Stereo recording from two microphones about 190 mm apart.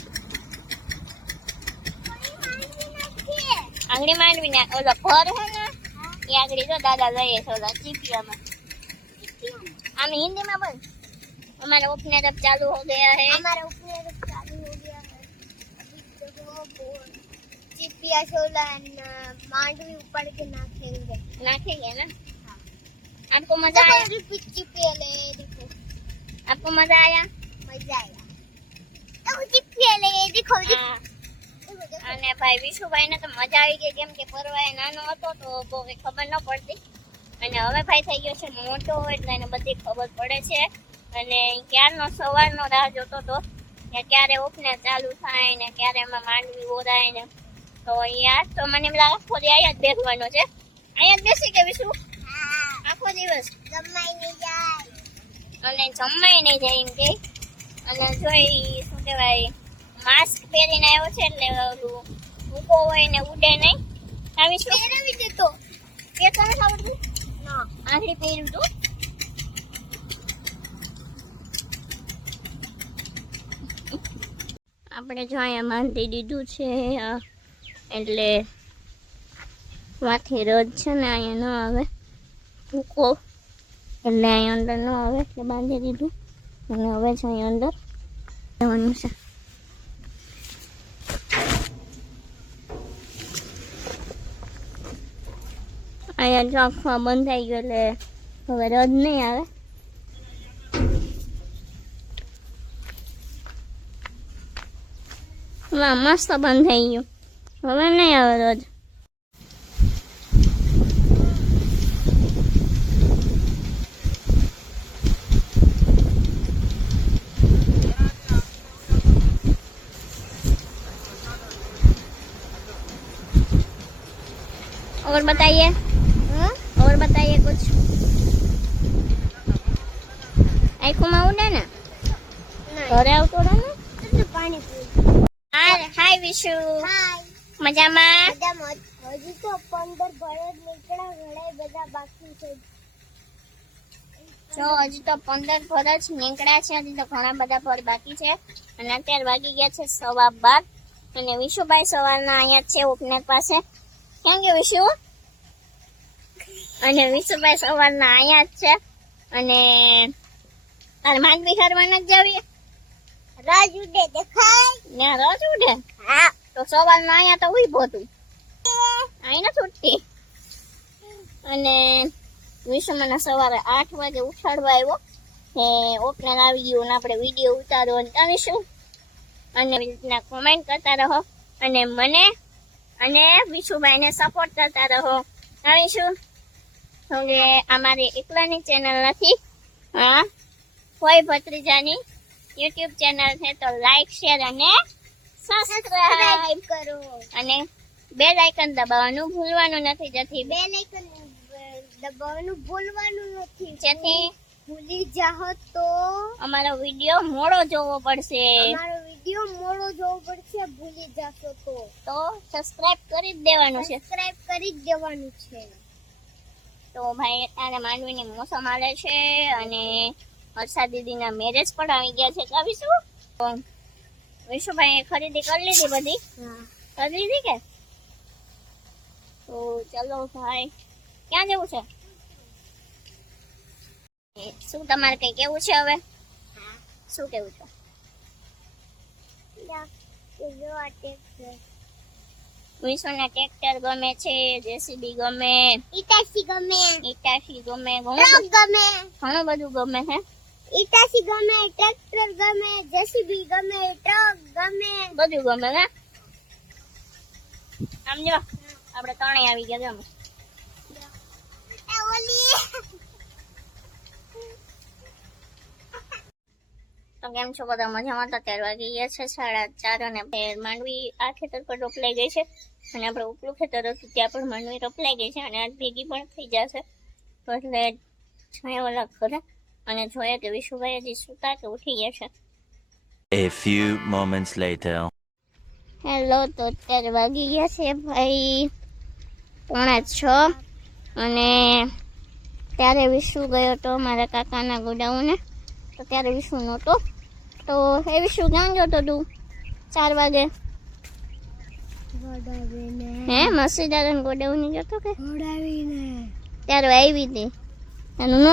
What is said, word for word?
આંગળી માંડવી ને ઓલો ભર હે ને એ આંગળી તો દાદા લઈએ છે ઓલા ચીપિયામાં આમ હિન્દીમાં બોલ हमारा उपनयन अब चालू हो गया है हमारा उपनयन अब चालू हो गया है चिपिया छोला मांडवी ऊपर के नाखेंगे नाखेंगे ना हाँ। आपको मजा आया चिपिया ले देखो आपको मजा आया मजा आया तो चिपिया ले देखो અને ભાઈ વિશુભાઈ ને તો મજા આવી ગઈ કેમ કે પરવાય નાનો હતો તો બહુ ખબર ન પડતી અને હવે ભાઈ થઈ ગયો છે મોટો એટલે એને બધી ખબર પડે છે અને ક્યારનો સવારનો રાહ જોતો તો કે ક્યારે ઉપને ચાલુ થાય ને ક્યારે એમાં માંડવી ઓરાય ને તો યાર તો મને એમ લાગે આખો દી અહીંયા જ બેસવાનો છે અહીંયા જ બેસી કે વિશુ આખો દિવસ જમાઈ નહીં જાય અને જમાઈ નહીં જાય એમ કે અને જોઈ શું કહેવાય માસ્ક પહેરીને આવ્યો છે એટલે ઓલું ઉભો હોય ને ઉડે નહીં આવી શું પહેરાવી દીધો કે તને આવડતું ના આખરી પહેર્યું તું આપણે જો અહીંયા બાંધી દીધું છે એટલે માથે રજ છે ને અહીંયા ન આવે ભૂકો એટલે અહીંયા અંદર ન આવે એટલે બાંધી દીધું અને હવે છે અહીંયા અંદર જવાનું છે અહીંયા જો આખું બંધ થઈ ગયું એટલે હવે રજ નહીં આવે વાહ મસ્ત બંધ થઈ ગયું હવે નહીં આવે રોજ और बताइए और बताइए कुछ आँखों में उड़े ना घरे आवतो रहे ने पानी हाय हाय विशु हाय मजाમાં મજામાં હજી તો પંદર ભરત નીકળ્યા ઘણા બધા બાકી છે જો હજી તો પંદર ભરત નીકળ્યા છે હજી તો ઘણા બધા ભર બાકી છે અને અત્યારે વાગી ગયા છે સવા બાર અને વિશુભાઈ સવારના અહીંયા છે ઉપનેર પાસે કેમ ગયો વિશુ અને વિશુભાઈ સવારના અહીંયા જ છે. અને તારે માંડવી ખરવા નથી જાવી? રોજ ઉડે દેખાય ને? રોજ ઉડે? હા. તો સવારના અહીંયા તો ઉભો તું, અહીં નથી ઉઠતી. અને વિશુ મને સવારે આઠ વાગે ઉઠાડવા આવ્યો ને ઓપનર આવી ગયું ને આપણે વિડીયો ઉતારો ઉતારીશું. અને રીતના કોમેન્ટ કરતા રહો અને મને અને વિશુભાઈને સપોર્ટ કરતા રહો. આવીશું કે અમારી એકલાની ચેનલ નથી, હા કોઈ ભત્રીજાની યુટ્યુબ ચેનલ છે. તો લાઈક શેર અને સબસ્ક્રાઇબ કરો અને બેલ આઇકન દબાવવાનું ભૂલવાનું નથી, જેથી બેલ આઇકન દબાવવાનું ભૂલવાનું નથી, જેથી ભૂલી જાઓ તો અમારો વિડિયો મોડો જોવો પડશે. અમારો વિડિયો મોડો જોવો પડશે ભૂલી જાશો તો તો સબસ્ક્રાઇબ કરી જ દેવાનું છે. સબસ્ક્રાઇબ કરી જ દેવાનું છે. તો ભાઈ અત્યારે માંડવીની મોસમ હાલે છે અને હર્ષા દીદીના મેરેજ પણ આવી ગયા છે. આવીશું વિશુભાઈ ખરીદી કરી લીધી બધી? કરી લીધી કે? તો ચલો ભાઈ, ક્યાં જવું છે? શું તમારે કઈ કેવું છે હવે? શું કેવું છે? વિશુને ટ્રેક્ટર ગમે છે, જેસીબી ગમે, ઈટાસી ગમે, ઈટાસી ગમે, ઘણું ગમે, ઘણું બધું ગમે છે. ઈટાસી ગમે, ટ્રેક્ટર ગમે, જેસીબી ગમે, ટ્રક ગમે, બધું ગમે ને? સમજો આપણે ત્રણેય આવી ગયા. ગમે તો કેમ છો બધા? મજામાં? તો અત્યારે વાગી ગયા છે સાડા ચાર અને માંડવી આ ખેતર પર રોપલાઈ ગઈ છે અને આપણે ઉપલું ખેતર હતું ત્યાં પણ માંડવી રોપલાઈ ગઈ છે અને આજ ભેગી પણ થઈ જશે. તો એટલે જોયા ઓલા ઘરે અને જોયા કે વિશુભાઈ હજી સુતા કે ઉઠી ગયા છે. A few moments later. Hello, તો અત્યારે વાગી ગયા છે ભાઈ પોણા છ અને ત્યારે વિશુ ગયો તો મારા કાકાના ગોડાઉને. તો ત્યારે વિશુ નહોતો. તો એ વિશુ ક્યાં જતો તું ચાર વાગે? હે મસીદાર ગોડાઉન જતો કે? ત્યારે આવી હતી.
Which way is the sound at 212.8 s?
25° right (ahead or behind).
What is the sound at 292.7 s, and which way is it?
A woman's voice, 15° left (ahead or behind).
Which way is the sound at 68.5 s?
35° left (ahead or behind).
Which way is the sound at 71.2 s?
15° left (ahead or behind).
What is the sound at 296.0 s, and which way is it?
A woman's voice, 15° left (ahead or behind).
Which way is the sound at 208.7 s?
15° left (ahead or behind).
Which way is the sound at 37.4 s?
5° left (ahead or behind).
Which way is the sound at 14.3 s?
50° left (ahead or behind).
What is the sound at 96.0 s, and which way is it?
A woman's voice, 10° right (ahead or behind).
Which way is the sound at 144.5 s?
20° right (ahead or behind).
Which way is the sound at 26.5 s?
30° right (ahead or behind).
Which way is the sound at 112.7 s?
Centre (ahead or behind).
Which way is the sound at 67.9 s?
55° right (ahead or behind).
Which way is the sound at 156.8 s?
20° left (ahead or behind).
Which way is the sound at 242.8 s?
5° right (ahead or behind).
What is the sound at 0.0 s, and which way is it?
Engine, 15° left (ahead or behind).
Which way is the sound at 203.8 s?
5° right (ahead or behind).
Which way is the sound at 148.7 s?
Centre (ahead or behind).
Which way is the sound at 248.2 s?
20° left (ahead or behind).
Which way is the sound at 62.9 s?
5° left (ahead or behind).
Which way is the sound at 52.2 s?
5° left (ahead or behind).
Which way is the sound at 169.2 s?
20° left (ahead or behind).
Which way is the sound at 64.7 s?
45° left (ahead or behind).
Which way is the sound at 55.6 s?
10° right (ahead or behind).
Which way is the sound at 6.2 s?
Centre (ahead or behind).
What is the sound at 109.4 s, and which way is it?
Livestock, centre (ahead or behind).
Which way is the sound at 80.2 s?
10° right (ahead or behind).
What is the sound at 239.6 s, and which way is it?
A child's voice, 15° left (ahead or behind).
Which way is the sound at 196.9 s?
Centre (ahead or behind).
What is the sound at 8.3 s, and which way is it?
Tick-tock, 55° left (ahead or behind).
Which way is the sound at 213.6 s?
25° right (ahead or behind).